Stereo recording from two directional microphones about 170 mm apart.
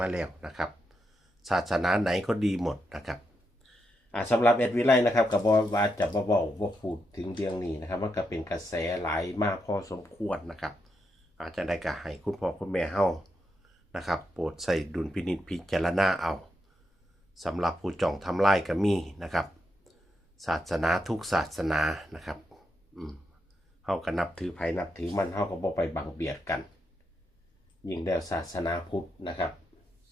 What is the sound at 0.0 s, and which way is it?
Speech, 5° right (ahead or behind).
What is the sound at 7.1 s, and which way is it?
Speech, 25° left (ahead or behind).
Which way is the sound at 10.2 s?
5° left (ahead or behind).